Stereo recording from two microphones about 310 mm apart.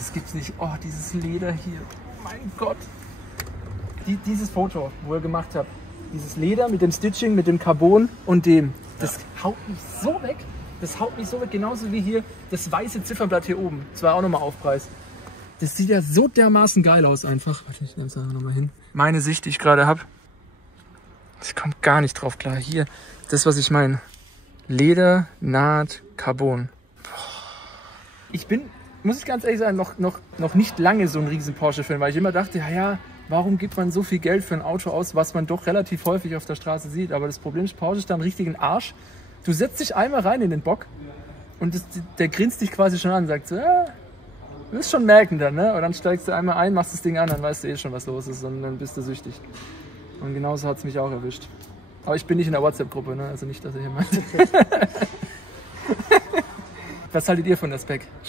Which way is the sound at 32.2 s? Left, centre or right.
Centre.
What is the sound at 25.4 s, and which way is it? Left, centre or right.
Speech, centre.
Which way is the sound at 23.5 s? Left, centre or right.
Right.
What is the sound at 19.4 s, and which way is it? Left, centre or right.
Speech, centre.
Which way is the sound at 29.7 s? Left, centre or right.
Centre.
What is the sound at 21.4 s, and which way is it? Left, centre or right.
Speech, centre.